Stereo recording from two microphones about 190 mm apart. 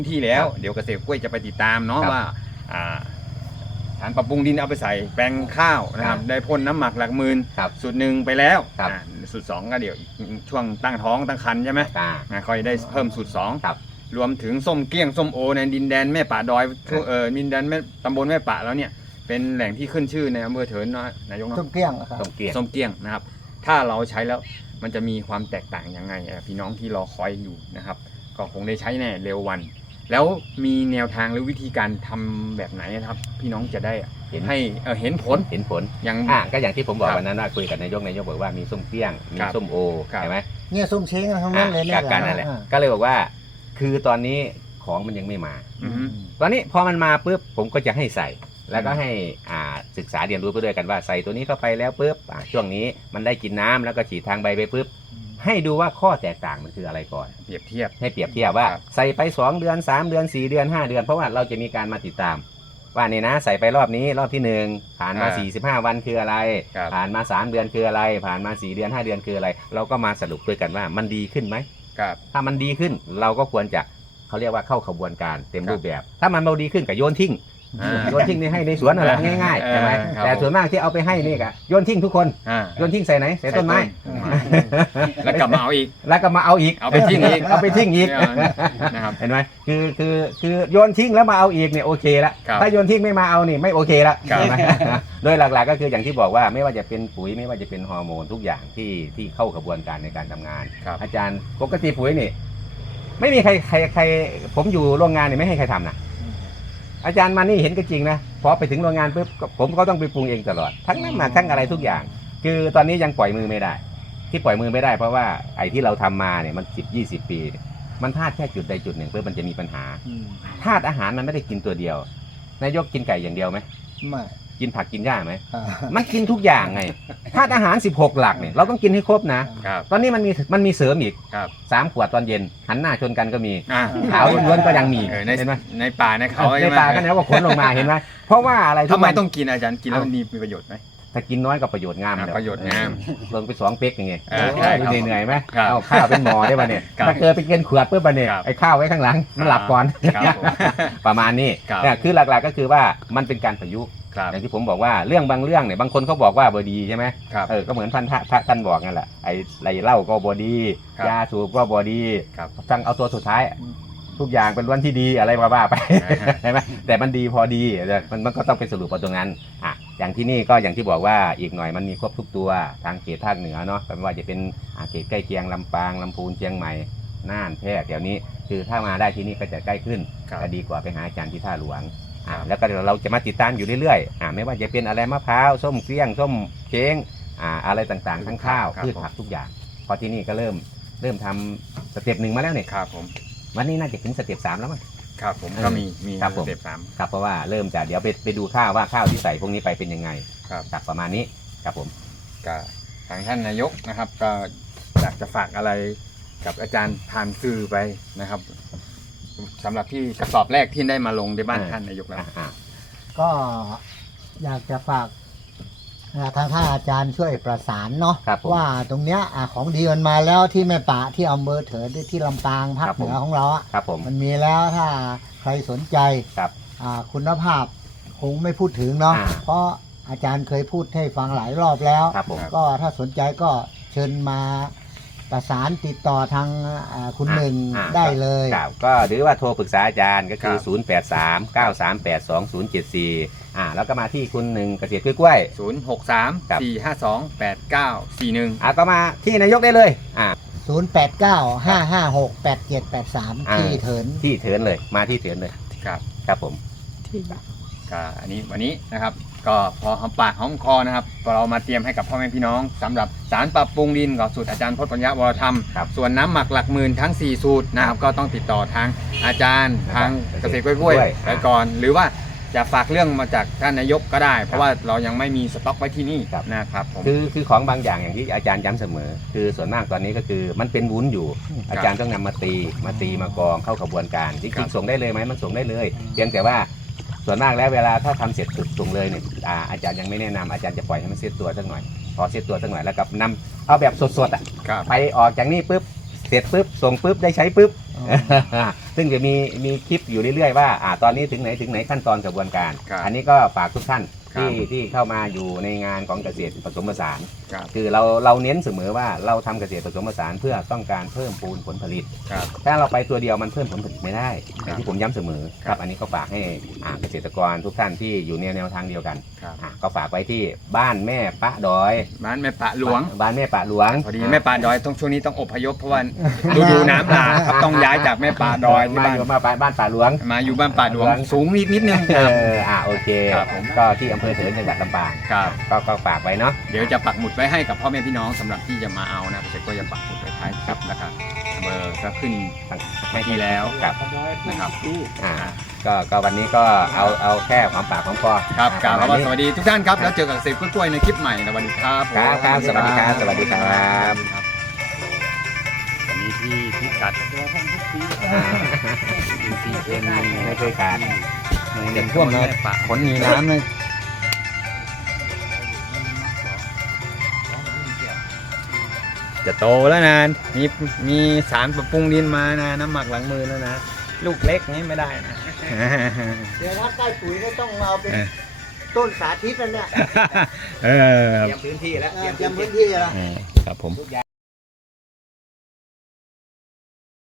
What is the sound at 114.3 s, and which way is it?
Speech, 10° left (ahead or behind).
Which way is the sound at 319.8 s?
15° left (ahead or behind).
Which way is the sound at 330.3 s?
Centre (ahead or behind).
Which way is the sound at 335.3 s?
Centre (ahead or behind).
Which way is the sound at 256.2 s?
15° left (ahead or behind).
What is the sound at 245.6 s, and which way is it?
Speech, centre (ahead or behind).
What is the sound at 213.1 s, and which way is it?
Speech, 15° right (ahead or behind).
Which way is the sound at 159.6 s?
10° left (ahead or behind).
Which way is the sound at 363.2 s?
15° right (ahead or behind).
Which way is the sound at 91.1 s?
15° left (ahead or behind).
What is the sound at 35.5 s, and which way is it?
Speech, 10° left (ahead or behind).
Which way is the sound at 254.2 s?
15° left (ahead or behind).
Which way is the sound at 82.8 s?
15° left (ahead or behind).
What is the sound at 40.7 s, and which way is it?
Speech, 25° right (ahead or behind).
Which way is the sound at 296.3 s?
15° left (ahead or behind).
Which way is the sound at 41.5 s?
10° left (ahead or behind).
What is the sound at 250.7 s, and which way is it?
Speech, 20° right (ahead or behind).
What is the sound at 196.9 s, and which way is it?
Speech, 10° left (ahead or behind).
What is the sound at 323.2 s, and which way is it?
Speech, 15° left (ahead or behind).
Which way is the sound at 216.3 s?
20° right (ahead or behind).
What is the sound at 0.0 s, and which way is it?
Speech, 5° left (ahead or behind).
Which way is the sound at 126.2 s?
5° left (ahead or behind).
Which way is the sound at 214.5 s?
15° right (ahead or behind).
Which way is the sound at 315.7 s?
15° left (ahead or behind).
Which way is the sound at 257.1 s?
Centre (ahead or behind).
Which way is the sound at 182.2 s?
10° left (ahead or behind).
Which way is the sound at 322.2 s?
Centre (ahead or behind).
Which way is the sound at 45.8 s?
5° right (ahead or behind).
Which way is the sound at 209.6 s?
Centre (ahead or behind).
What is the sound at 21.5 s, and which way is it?
Speech, 20° right (ahead or behind).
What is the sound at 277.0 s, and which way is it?
Speech, 15° left (ahead or behind).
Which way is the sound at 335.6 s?
15° left (ahead or behind).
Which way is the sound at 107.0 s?
10° left (ahead or behind).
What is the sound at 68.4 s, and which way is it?
Speech, 10° left (ahead or behind).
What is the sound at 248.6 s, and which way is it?
Speech, 15° left (ahead or behind).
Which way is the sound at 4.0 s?
Centre (ahead or behind).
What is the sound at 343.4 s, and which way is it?
Speech, centre (ahead or behind).